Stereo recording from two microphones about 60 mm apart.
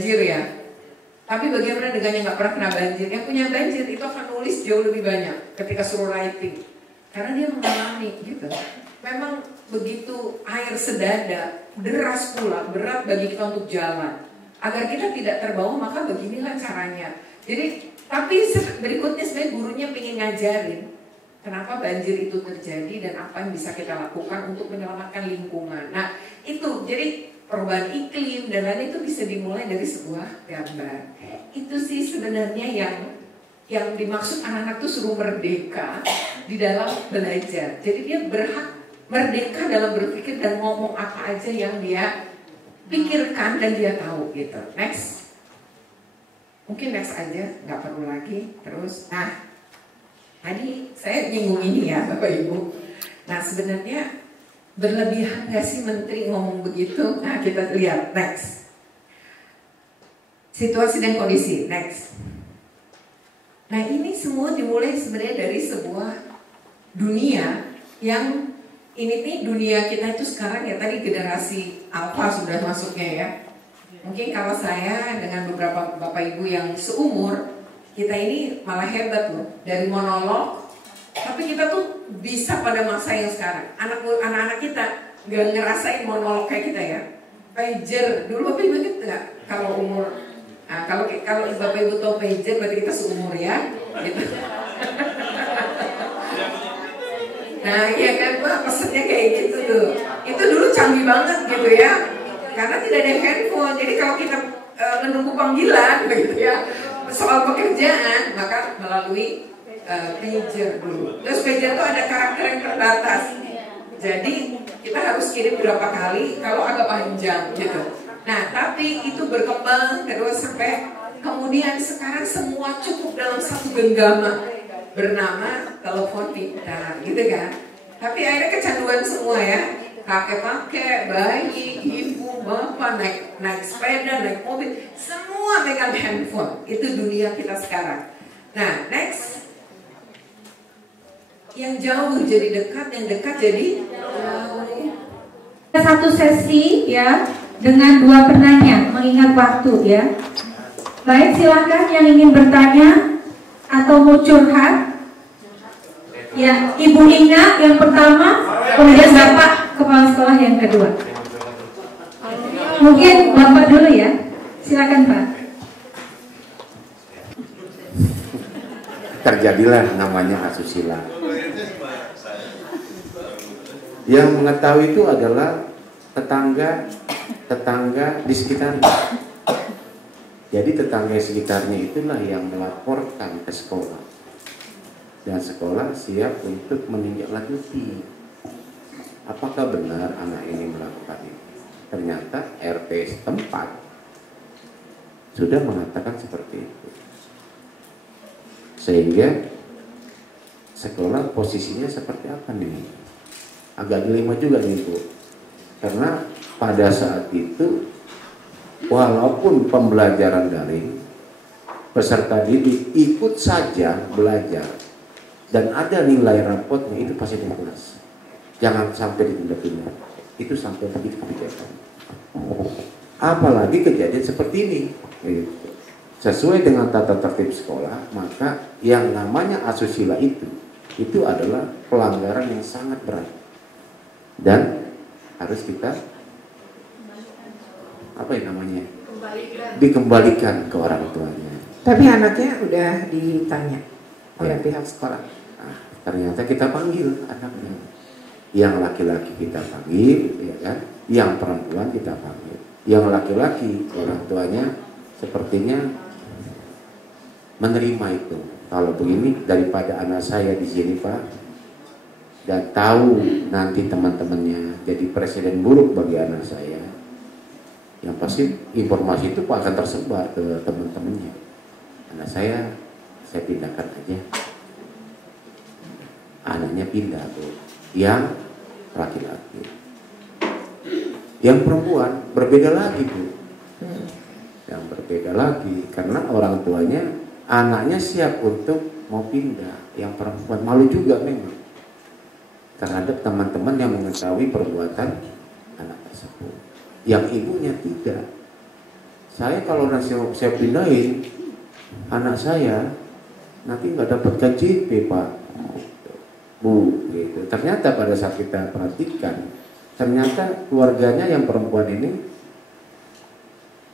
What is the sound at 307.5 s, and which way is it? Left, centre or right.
A man's voice, right.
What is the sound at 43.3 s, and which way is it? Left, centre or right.
Speech, right.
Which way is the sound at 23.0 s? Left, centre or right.
Right.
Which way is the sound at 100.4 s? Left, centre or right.
Right.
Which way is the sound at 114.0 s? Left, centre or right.
Right.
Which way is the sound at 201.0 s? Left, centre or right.
Right.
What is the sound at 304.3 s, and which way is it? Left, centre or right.
A man's voice, right.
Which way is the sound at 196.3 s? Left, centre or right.
Right.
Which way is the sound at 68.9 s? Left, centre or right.
Right.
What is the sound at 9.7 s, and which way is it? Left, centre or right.
Speech, right.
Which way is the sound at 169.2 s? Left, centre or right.
Right.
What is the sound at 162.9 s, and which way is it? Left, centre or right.
A woman's voice, right.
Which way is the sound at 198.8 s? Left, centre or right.
Right.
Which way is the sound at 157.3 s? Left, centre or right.
Right.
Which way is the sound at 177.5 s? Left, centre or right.
Right.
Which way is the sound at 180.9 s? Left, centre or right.
Right.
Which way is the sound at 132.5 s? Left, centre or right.
Right.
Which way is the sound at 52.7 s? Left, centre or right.
Centre.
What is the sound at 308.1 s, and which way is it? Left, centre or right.
A man's voice, right.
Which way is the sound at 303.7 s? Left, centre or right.
Right.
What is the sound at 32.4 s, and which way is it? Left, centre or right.
A woman's voice, right.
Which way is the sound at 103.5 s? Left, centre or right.
Right.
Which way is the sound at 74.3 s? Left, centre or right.
Right.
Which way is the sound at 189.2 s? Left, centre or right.
Right.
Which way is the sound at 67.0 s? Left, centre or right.
Right.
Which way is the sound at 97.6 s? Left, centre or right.
Right.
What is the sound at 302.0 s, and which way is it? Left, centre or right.
A man's voice, right.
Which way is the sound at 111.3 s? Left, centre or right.
Right.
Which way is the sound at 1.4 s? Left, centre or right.
Right.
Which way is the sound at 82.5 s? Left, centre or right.
Right.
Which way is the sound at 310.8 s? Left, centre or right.
Right.